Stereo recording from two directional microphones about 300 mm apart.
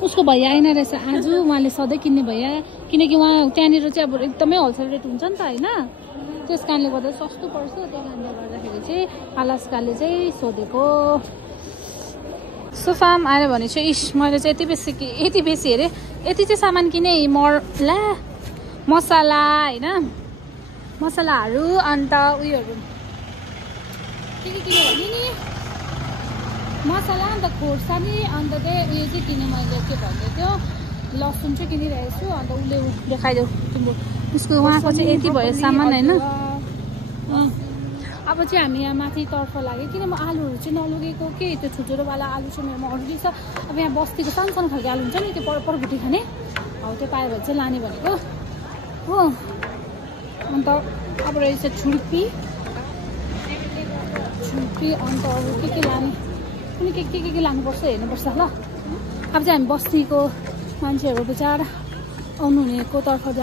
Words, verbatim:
उसको भैया आइन रहेछ आज उहाँले सधैँ किन्ने भैया किनकि उहाँ त्यहाँनिर चाहिँ अब एकदमै होलसेल रेट हुन्छ नि त होइन त्यस कारणले गर्दा सस्तो पर्छ त्यही कारणले गर्दाखेरि चाहिँ अलास्काले चाहिँ सोधेको सोफाम आएर भने चाहिँ इस मैले चाहिँ यति बेसी यति बेसी हेरेँ यति चाहिँ सामान किने मर ला मसला होइन मसलाहरू अन्त उयोहरू के के किने भने नि मसला अन्त खोर्सानी अन्त चाहिँ उयो चाहिँ किने मैले के भन्दै थियो लसुन चाहिँ किनिरहेको छु अन्त उसले देखाइदेऊ तिम्रो उसको उहाँको चाहिँ यति भयो सामान होइन अब चाहिँ हामी यहाँ माथितर्फ लाग्यो किन म आलुहरू चाहिँ नलगेको के त्यो ठुल्ठुलोवाला आलु चाहिँ मेरोमा अलरेडी छ अब यहाँ बस्तीको सानो सानो खालको आलु हुन्छ नि त्यो पर पर भुटी खाने हौ त्यो पायो भने चाहिँ लाने भनेको हो अन्त अब रहेछ छुर्पी छुर्पी अन्त अरू के के लाने कुनै के के के के लानुपर्छ हेर्नुपर्छ ल अब चाहिँ हामी बस्तीको मान्छेहरू बिचार आउनुहुनेको तर्फ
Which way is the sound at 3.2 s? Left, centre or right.
Centre.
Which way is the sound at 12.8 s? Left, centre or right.
Centre.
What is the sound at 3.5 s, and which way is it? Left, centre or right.
A woman's voice, centre.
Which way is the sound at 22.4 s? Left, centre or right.
Left.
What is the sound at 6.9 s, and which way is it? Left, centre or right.
A woman's voice, centre.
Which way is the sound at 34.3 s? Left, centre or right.
Centre.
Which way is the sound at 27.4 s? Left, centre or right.
Centre.